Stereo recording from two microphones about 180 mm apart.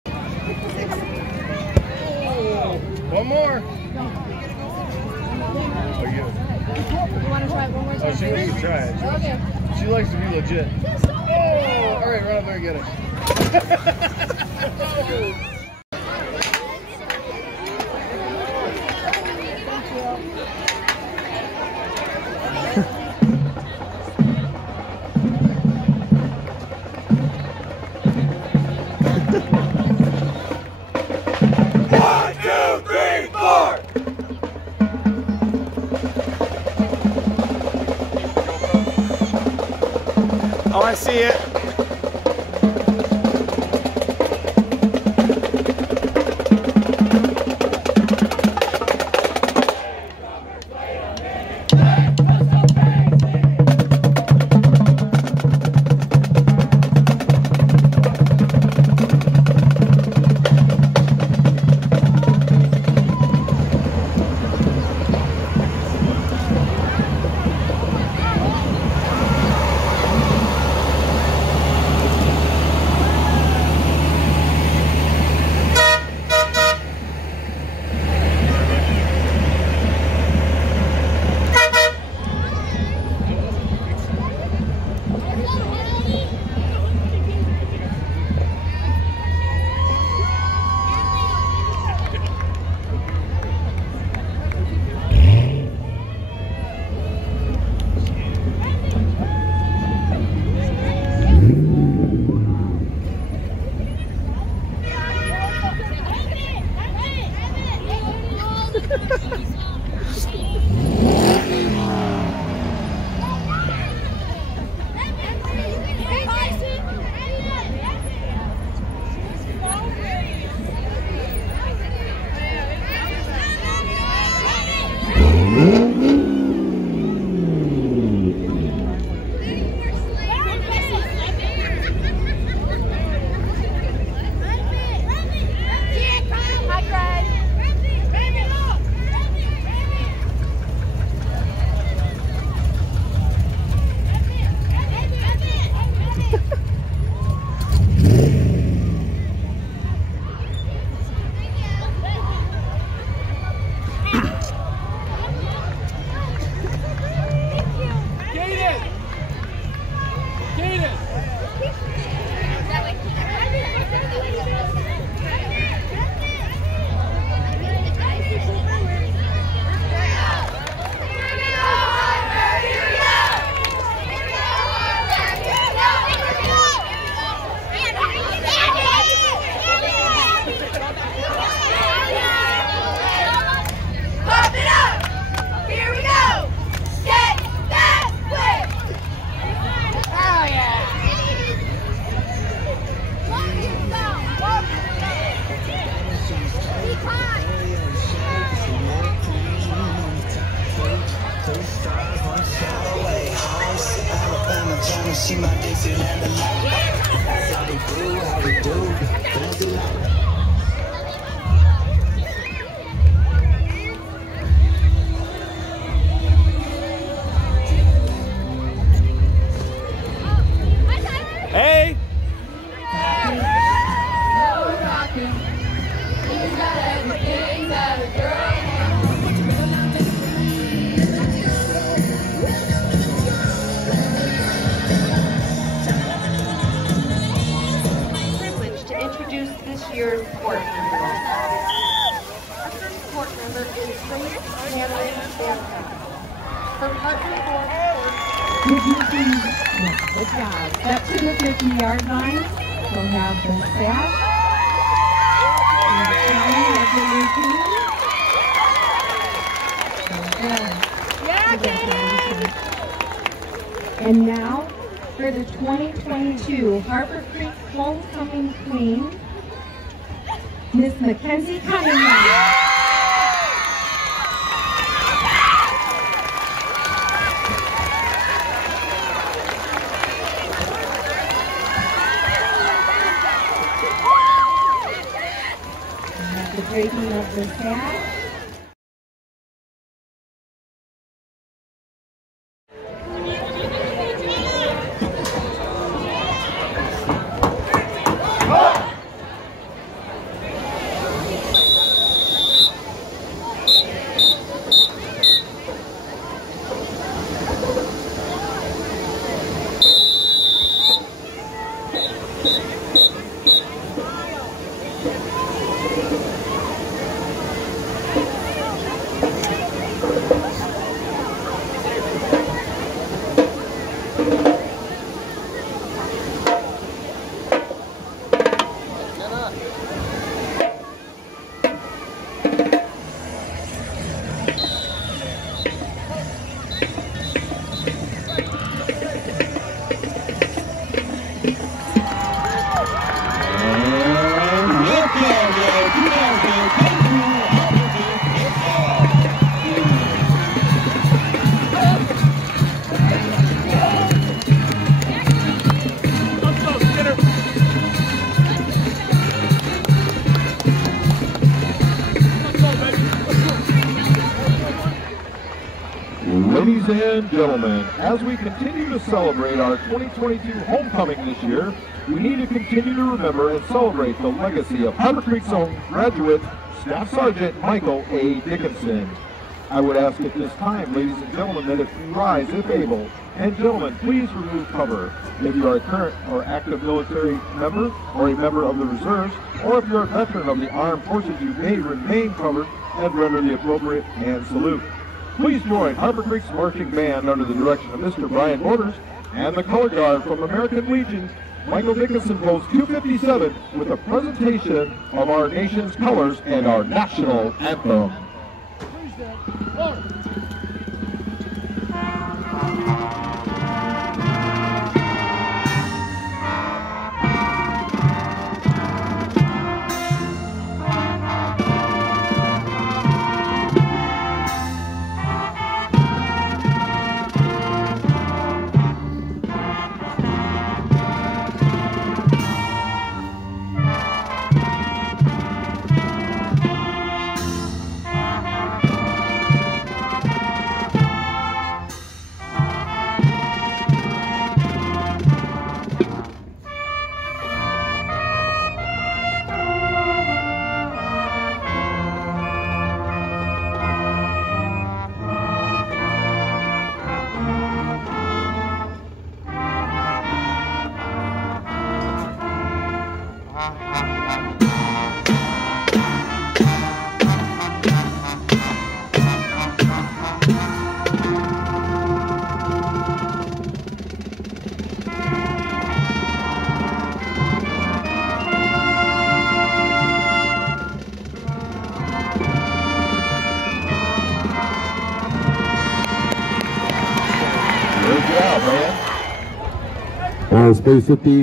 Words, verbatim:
One more. Oh, you. You want to try it one more time? Oh, she wants to try it. She, okay. She likes to be legit. Oh, all right, run up there and get it. Oh, I see it. She my Dixieland delight. That's how we do, how we do. Don't do that. Hey! Year's court member. Our first court member is Trace Natalie Bantam. Her partner for Would you please, yes, good job. Step to the fifty yard line. We'll have the staff and the county of the routine. Yeah, David! And now For the twenty twenty-two Harper Creek Homecoming Queen, Miss Mackenzie Cunningham. The breaking of the sash. Ladies and gentlemen, as we continue to celebrate our twenty twenty-two homecoming this year, we need to continue to remember and celebrate the legacy of Harper Creek's own graduate Staff Sergeant Michael A. Dickinson. I would ask at this time, ladies and gentlemen, that if you rise, if able, and gentlemen, please remove cover. If you are a current or active military member or a member of the reserves, or if you're a veteran of the armed forces, you may remain covered and render the appropriate hand salute. Please join Harper Creek's marching band under the direction of Mister Brian Borders and the color guard from American Legion, Michael Dickinson, Post two fifty-seven, with a presentation of our nation's colors and our national anthem. Uh, Space fifty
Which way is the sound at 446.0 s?
Centre (ahead or behind).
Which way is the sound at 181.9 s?
10° left (ahead or behind).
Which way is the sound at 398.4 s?
Centre (ahead or behind).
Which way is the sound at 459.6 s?
15° left (ahead or behind).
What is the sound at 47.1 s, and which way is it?
Music, 5° right (ahead or behind).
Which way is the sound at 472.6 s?
Centre (ahead or behind).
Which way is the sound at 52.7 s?
20° left (ahead or behind).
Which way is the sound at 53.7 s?
10° left (ahead or behind).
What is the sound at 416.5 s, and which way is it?
Music, 20° left (ahead or behind).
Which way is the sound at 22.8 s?
10° left (ahead or behind).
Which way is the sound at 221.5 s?
30° left (ahead or behind).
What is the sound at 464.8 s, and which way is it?
Music, 20° left (ahead or behind).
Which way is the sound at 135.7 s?
55° left (ahead or behind).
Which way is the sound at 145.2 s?
60° left (ahead or behind).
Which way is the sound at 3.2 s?
60° right (ahead or behind).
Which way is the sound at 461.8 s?
5° left (ahead or behind).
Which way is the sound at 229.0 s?
35° left (ahead or behind).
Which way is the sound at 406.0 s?
Centre (ahead or behind).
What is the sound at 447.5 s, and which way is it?
Music, 10° left (ahead or behind).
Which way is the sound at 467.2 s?
Centre (ahead or behind).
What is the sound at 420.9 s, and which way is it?
Music, 20° left (ahead or behind).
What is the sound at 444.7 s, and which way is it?
Music, 15° left (ahead or behind).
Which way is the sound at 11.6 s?
50° right (ahead or behind).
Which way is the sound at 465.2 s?
5° left (ahead or behind).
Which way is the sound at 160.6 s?
35° right (ahead or behind).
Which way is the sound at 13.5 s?
65° right (ahead or behind).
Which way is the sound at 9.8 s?
55° right (ahead or behind).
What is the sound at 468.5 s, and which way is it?
Music, centre (ahead or behind).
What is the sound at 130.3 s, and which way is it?
Hubbub, 35° left (ahead or behind).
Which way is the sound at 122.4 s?
50° left (ahead or behind).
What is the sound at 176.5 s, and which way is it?
Run, 20° left (ahead or behind).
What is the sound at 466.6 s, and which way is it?
Music, 20° left (ahead or behind).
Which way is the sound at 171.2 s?
5° left (ahead or behind).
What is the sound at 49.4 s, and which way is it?
Percussion, 10° left (ahead or behind).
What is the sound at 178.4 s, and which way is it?
Children playing, centre (ahead or behind).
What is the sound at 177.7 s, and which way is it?
Hubbub, centre (ahead or behind).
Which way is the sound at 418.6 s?
Centre (ahead or behind).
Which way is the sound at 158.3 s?
40° right (ahead or behind).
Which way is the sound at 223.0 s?
10° left (ahead or behind).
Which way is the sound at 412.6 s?
20° left (ahead or behind).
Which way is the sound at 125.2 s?
15° right (ahead or behind).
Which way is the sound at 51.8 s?
60° left (ahead or behind).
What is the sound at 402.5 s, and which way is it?
A man's voice, centre (ahead or behind).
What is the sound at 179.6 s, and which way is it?
Run, 10° left (ahead or behind).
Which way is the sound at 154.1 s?
35° left (ahead or behind).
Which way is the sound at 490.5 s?
10° left (ahead or behind).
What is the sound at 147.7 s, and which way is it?
Vehicle, 50° left (ahead or behind).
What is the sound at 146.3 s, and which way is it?
Vehicle, 5° right (ahead or behind).